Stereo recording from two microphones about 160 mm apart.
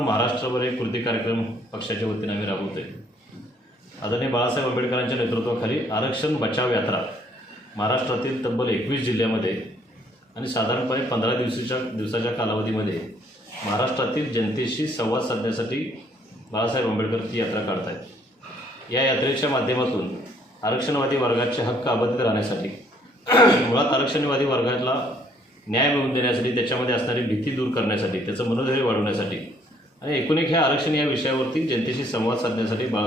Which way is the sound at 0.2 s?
25° left (ahead or behind).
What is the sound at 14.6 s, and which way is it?
A man's voice, 25° left (ahead or behind).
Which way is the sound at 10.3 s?
20° left (ahead or behind).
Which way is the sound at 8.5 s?
25° left (ahead or behind).